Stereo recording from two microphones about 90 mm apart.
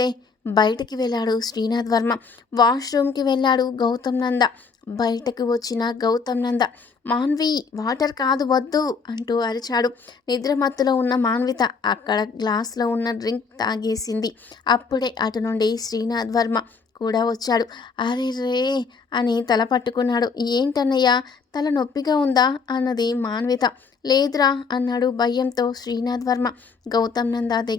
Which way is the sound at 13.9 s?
40° left (ahead or behind).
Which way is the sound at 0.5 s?
55° left (ahead or behind).